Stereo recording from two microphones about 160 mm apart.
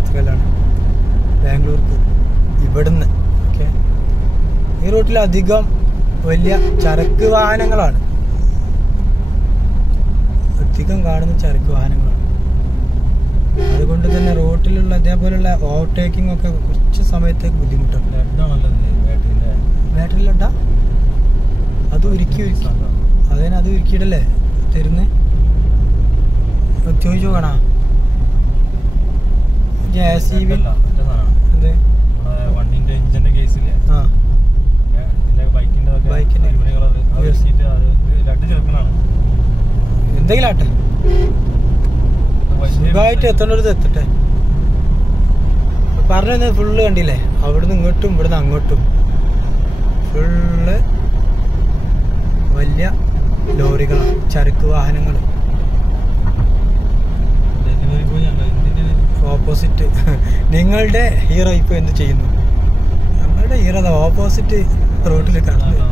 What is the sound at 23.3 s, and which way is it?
Speech, 25° right (ahead or behind).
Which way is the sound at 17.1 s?
20° right (ahead or behind).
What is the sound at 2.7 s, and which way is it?
Vehicle, 20° right (ahead or behind).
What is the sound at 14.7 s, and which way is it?
Speech, 30° right (ahead or behind).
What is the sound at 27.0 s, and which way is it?
Speech, 15° right (ahead or behind).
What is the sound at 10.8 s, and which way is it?
A man's voice, 20° right (ahead or behind).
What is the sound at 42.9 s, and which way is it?
Speech, 25° right (ahead or behind).